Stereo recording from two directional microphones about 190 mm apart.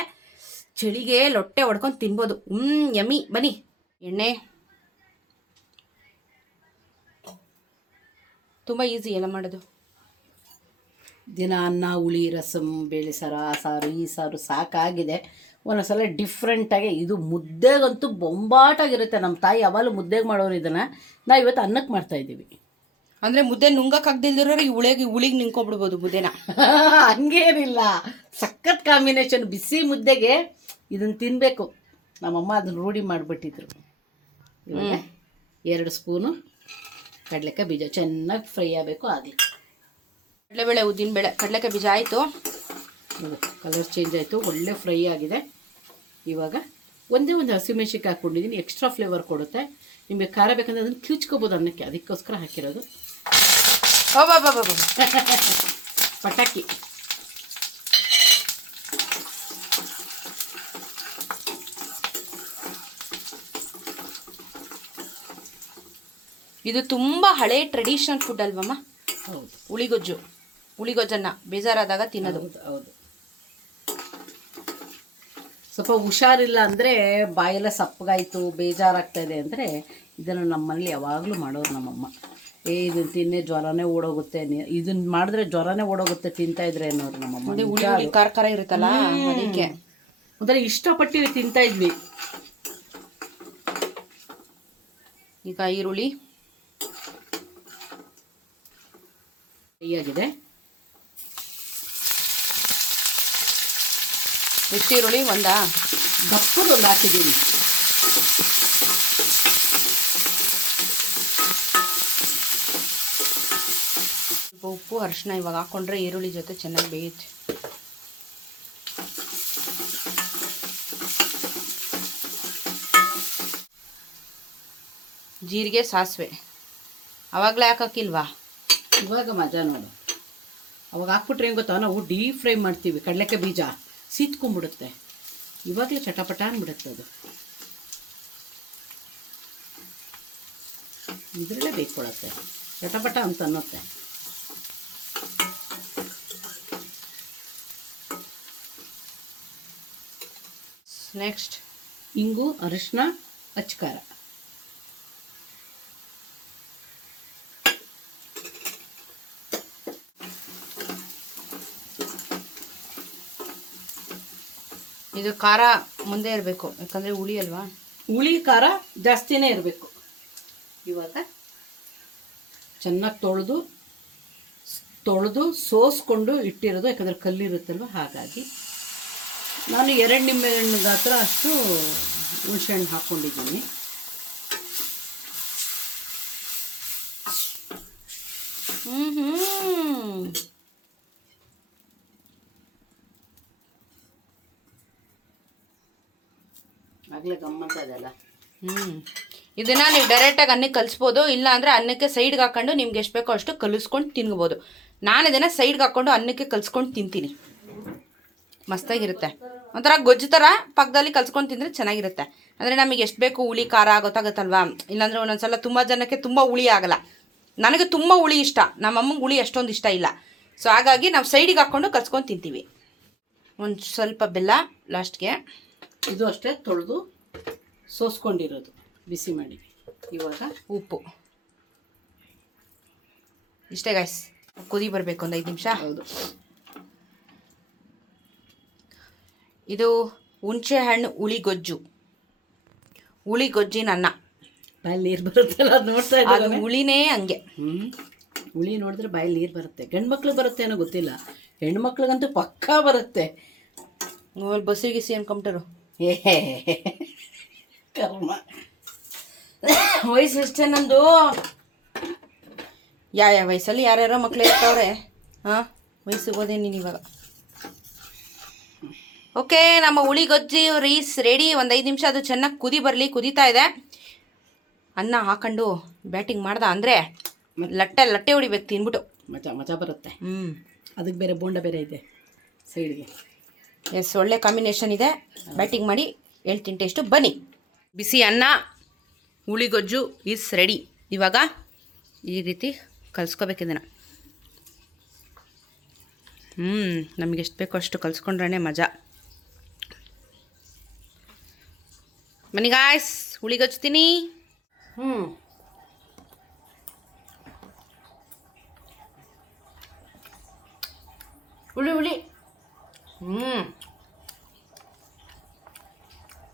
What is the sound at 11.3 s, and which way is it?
Speech, 70° right (ahead or behind).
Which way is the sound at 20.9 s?
15° left (ahead or behind).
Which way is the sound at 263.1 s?
30° right (ahead or behind).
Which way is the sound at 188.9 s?
Centre (ahead or behind).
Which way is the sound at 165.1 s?
Centre (ahead or behind).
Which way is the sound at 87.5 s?
35° right (ahead or behind).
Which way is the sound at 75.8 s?
65° right (ahead or behind).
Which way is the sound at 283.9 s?
25° right (ahead or behind).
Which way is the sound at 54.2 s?
Centre (ahead or behind).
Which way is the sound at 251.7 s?
30° left (ahead or behind).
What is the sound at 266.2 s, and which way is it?
Speech, 25° right (ahead or behind).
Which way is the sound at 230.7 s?
25° right (ahead or behind).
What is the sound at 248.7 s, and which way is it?
Speech, 65° right (ahead or behind).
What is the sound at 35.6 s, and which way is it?
Speech, 65° right (ahead or behind).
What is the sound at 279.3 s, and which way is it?
Speech, 60° right (ahead or behind).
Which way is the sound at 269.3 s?
Centre (ahead or behind).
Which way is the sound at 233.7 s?
Centre (ahead or behind).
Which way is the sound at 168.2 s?
60° right (ahead or behind).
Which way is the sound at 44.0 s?
70° right (ahead or behind).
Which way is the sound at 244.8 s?
60° right (ahead or behind).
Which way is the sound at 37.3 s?
70° right (ahead or behind).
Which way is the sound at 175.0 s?
55° right (ahead or behind).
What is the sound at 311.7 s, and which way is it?
A woman's voice, centre (ahead or behind).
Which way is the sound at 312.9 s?
5° left (ahead or behind).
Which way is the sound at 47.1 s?
65° right (ahead or behind).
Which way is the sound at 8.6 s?
5° right (ahead or behind).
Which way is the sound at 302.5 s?
Centre (ahead or behind).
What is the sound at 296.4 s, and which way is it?
Speech, centre (ahead or behind).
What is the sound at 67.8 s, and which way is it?
Speech, centre (ahead or behind).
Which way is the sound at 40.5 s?
Centre (ahead or behind).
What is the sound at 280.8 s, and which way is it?
Speech, 65° right (ahead or behind).